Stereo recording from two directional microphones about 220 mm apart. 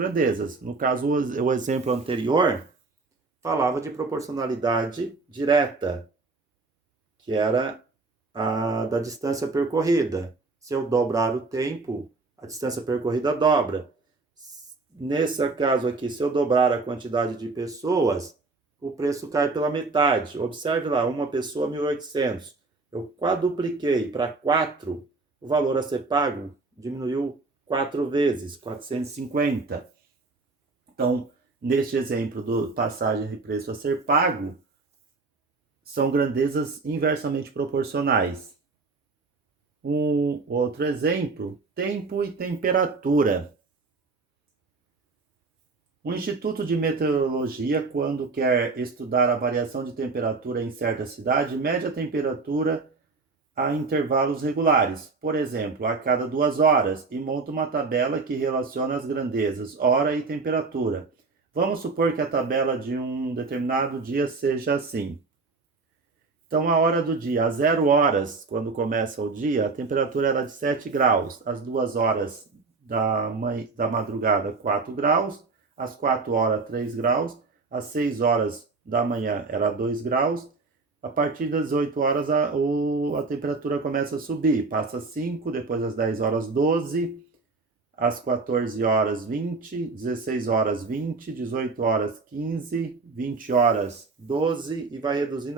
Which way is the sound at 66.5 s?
40° right (ahead or behind).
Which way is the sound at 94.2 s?
20° right (ahead or behind).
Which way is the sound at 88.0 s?
40° right (ahead or behind).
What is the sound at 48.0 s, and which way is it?
Speech, 45° right (ahead or behind).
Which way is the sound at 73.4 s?
40° right (ahead or behind).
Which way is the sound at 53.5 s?
45° right (ahead or behind).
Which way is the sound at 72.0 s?
40° right (ahead or behind).